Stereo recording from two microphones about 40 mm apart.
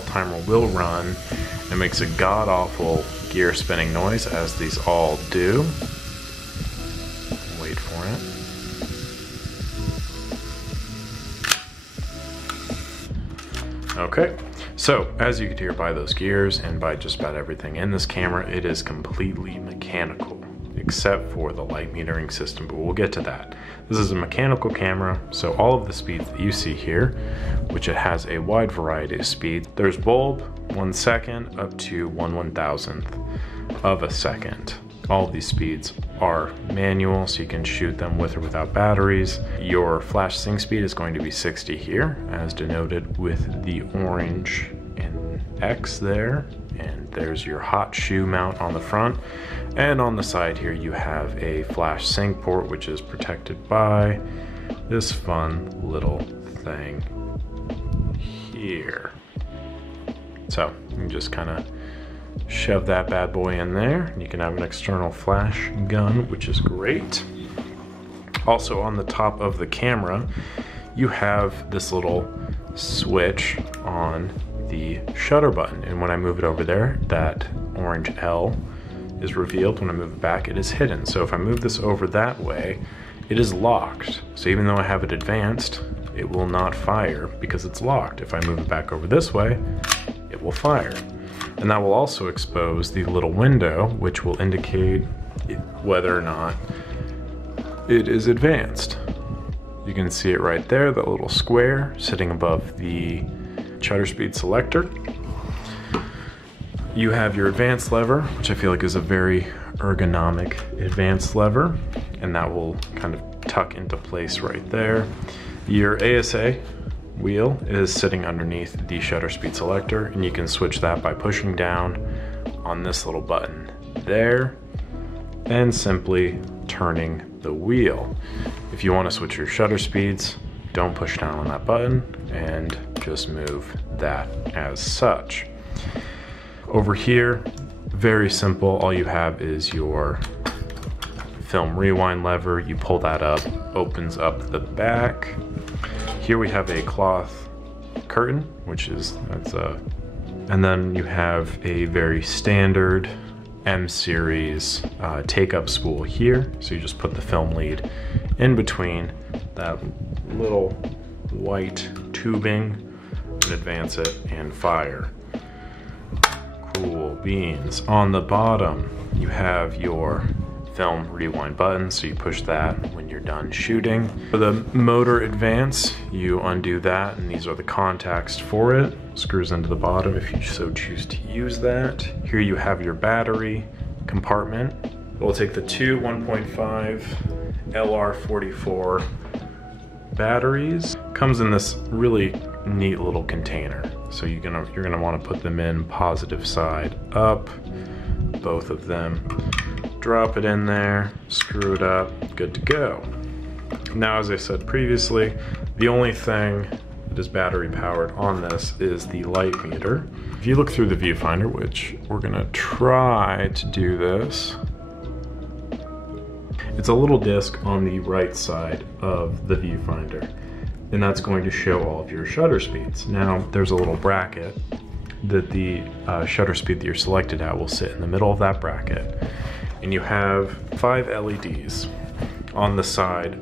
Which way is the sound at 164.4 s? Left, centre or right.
Centre.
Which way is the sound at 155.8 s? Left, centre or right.
Centre.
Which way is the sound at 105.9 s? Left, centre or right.
Left.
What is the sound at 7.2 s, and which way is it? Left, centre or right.
Ratchet, centre.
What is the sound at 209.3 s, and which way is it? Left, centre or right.
Speech, centre.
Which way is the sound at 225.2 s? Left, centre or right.
Centre.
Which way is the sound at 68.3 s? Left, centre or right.
Centre.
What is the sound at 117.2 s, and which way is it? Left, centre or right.
Speech, centre.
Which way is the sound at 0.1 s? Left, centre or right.
Centre.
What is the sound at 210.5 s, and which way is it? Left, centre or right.
Speech, centre.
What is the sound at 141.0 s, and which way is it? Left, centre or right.
Speech, centre.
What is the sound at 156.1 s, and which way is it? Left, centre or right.
Speech, centre.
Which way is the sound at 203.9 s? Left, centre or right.
Left.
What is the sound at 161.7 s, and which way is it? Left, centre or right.
Music, centre.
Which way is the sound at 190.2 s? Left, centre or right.
Centre.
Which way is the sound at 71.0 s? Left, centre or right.
Centre.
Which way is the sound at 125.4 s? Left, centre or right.
Centre.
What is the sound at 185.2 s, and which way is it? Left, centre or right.
Speech, right.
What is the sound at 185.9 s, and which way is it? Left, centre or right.
Speech, centre.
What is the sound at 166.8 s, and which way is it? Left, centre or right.
Speech, centre.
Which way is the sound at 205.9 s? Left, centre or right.
Centre.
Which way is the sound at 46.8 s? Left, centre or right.
Centre.